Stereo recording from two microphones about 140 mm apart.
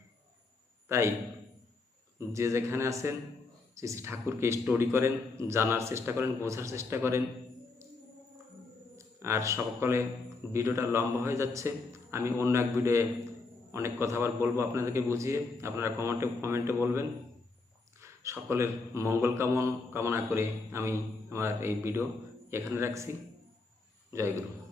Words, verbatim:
তাই যে যেখানে আছেন শ্রী শ্রী ঠাকুরকে স্টাডি করেন, জানার চেষ্টা করেন, বোঝার চেষ্টা করেন। আর সকলে ভিডিওটা লম্বা হয়ে যাচ্ছে, আমি অন্য এক ভিডিওয়ে অনেক কথা আবার বলবো আপনাদেরকে বুঝিয়ে, আপনারা কমেন্টে কমেন্টে বলবেন। সকলের মঙ্গল কামন কামনা করে আমি আমার এই ভিডিও এখানে রাখছি। জয় গুরু।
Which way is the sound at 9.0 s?
20° right (ahead or behind).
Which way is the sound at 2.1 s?
20° right (ahead or behind).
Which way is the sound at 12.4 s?
20° right (ahead or behind).